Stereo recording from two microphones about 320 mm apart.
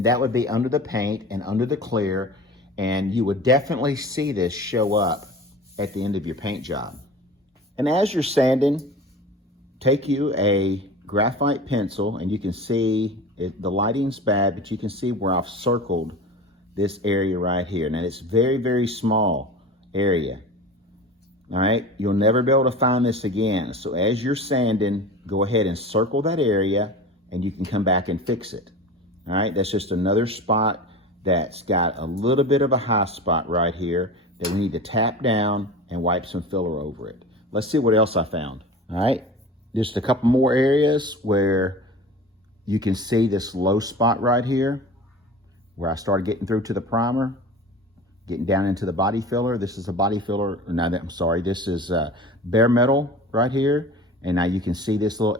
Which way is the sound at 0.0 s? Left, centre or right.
Centre.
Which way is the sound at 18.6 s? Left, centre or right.
Centre.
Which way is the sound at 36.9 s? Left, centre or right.
Centre.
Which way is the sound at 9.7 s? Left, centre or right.
Centre.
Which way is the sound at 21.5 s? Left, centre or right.
Centre.